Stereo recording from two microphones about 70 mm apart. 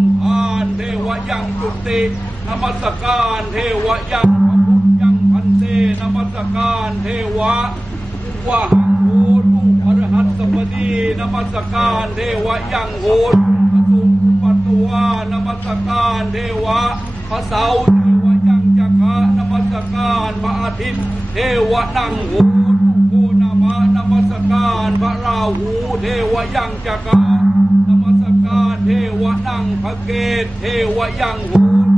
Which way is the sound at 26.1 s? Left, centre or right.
Centre.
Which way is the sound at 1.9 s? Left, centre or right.
Centre.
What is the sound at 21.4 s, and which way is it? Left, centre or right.
A man's voice, centre.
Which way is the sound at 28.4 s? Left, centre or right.
Centre.